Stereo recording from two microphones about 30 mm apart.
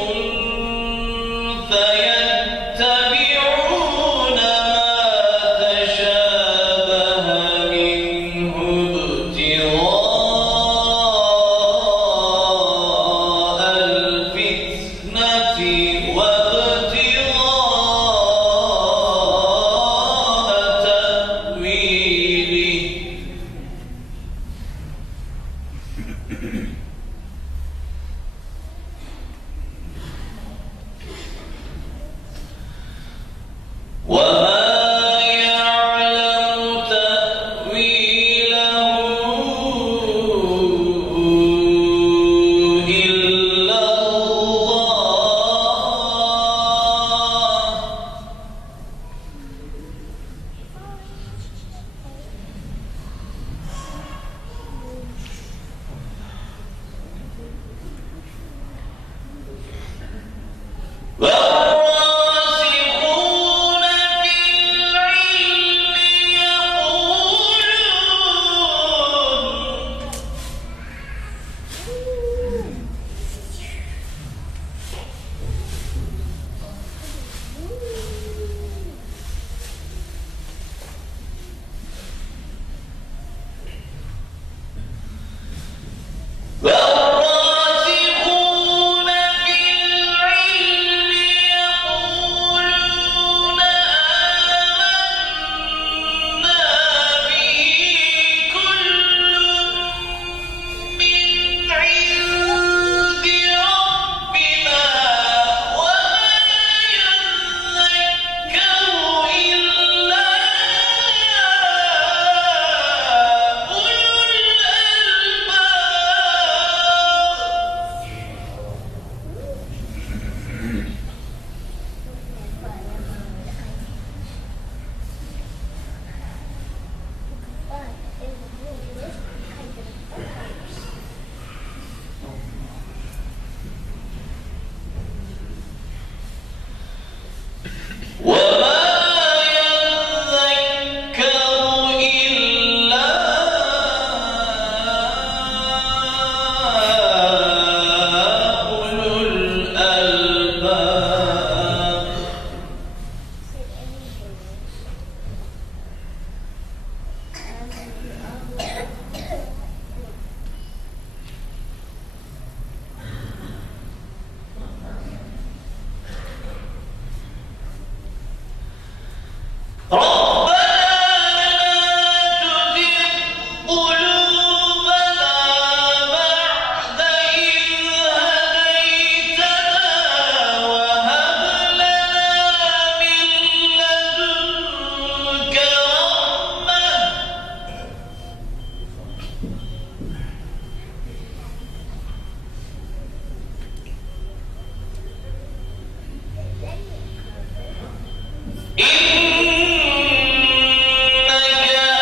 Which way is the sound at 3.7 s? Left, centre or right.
Right.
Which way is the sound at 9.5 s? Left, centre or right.
Centre.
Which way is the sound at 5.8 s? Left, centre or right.
Centre.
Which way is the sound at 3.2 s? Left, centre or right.
Centre.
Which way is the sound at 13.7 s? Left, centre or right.
Centre.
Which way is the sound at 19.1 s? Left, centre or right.
Centre.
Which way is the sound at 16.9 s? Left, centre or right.
Centre.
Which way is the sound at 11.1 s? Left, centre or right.
Centre.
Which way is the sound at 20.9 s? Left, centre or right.
Centre.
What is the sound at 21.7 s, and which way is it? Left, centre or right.
Mantra, centre.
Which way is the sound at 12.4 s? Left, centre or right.
Centre.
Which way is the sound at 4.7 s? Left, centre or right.
Centre.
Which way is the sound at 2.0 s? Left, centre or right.
Centre.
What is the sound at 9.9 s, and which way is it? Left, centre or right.
Chant, centre.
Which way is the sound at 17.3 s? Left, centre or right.
Centre.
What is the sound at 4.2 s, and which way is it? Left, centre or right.
Music, centre.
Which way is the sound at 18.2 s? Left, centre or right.
Right.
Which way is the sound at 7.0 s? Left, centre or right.
Centre.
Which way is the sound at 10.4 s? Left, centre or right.
Centre.